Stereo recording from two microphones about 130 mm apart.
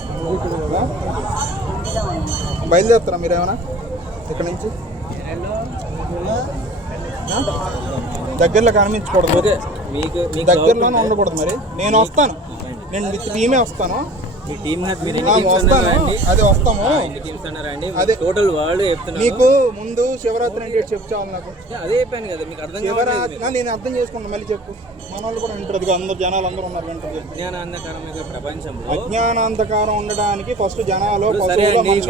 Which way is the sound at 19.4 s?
70° right (ahead or behind).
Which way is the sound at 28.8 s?
65° right (ahead or behind).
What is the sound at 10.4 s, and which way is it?
Speech, 65° right (ahead or behind).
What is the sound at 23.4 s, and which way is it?
Speech, 70° right (ahead or behind).